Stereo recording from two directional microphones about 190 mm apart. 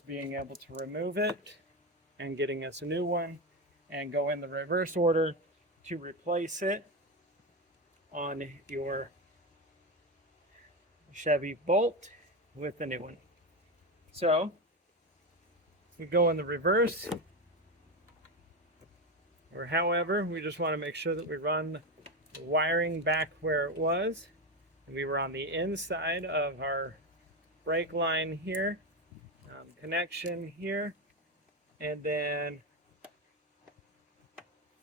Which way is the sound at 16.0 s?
50° right (ahead or behind).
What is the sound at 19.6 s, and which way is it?
Speech, 60° right (ahead or behind).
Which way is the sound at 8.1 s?
45° right (ahead or behind).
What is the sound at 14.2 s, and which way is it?
Speech, 35° right (ahead or behind).